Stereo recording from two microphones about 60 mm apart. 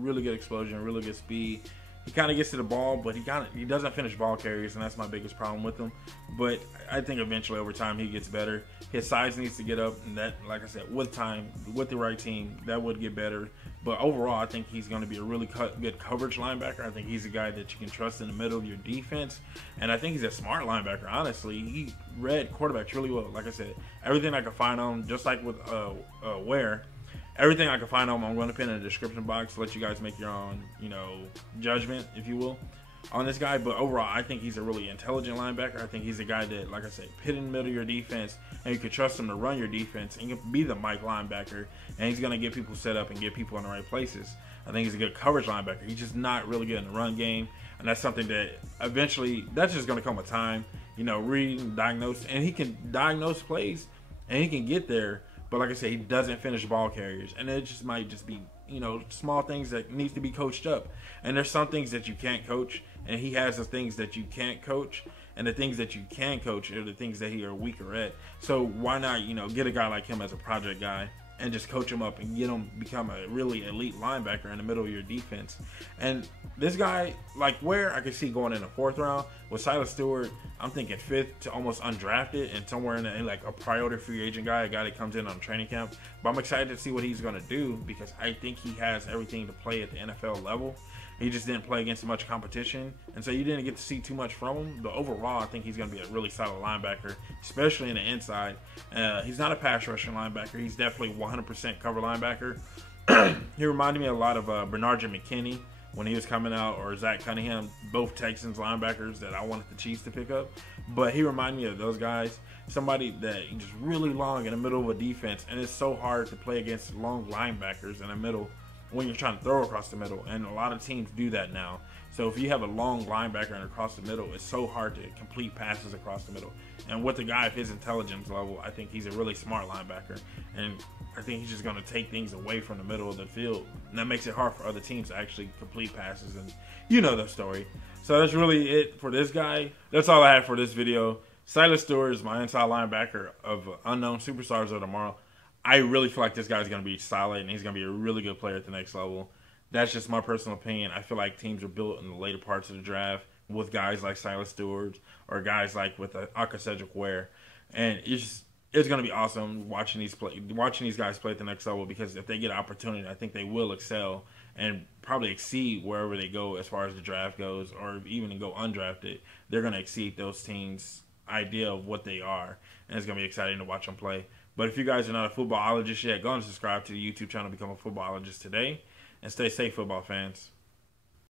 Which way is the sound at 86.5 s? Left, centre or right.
Right.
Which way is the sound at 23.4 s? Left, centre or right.
Right.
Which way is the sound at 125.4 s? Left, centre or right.
Right.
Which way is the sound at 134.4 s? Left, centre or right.
Right.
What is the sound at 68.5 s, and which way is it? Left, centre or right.
Speech, right.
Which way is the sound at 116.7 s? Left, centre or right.
Right.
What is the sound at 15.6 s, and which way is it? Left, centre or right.
Speech, right.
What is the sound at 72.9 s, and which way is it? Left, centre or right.
Speech, right.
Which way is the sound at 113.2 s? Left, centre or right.
Right.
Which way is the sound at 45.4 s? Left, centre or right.
Centre.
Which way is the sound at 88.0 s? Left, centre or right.
Right.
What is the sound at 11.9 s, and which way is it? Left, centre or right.
Speech, right.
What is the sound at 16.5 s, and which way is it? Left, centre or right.
Speech, centre.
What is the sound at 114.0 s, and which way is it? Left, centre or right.
Speech, right.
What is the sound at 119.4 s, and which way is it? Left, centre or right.
Speech, centre.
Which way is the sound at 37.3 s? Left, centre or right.
Right.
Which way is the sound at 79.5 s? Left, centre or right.
Right.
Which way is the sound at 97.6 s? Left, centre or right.
Right.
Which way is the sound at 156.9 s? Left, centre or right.
Right.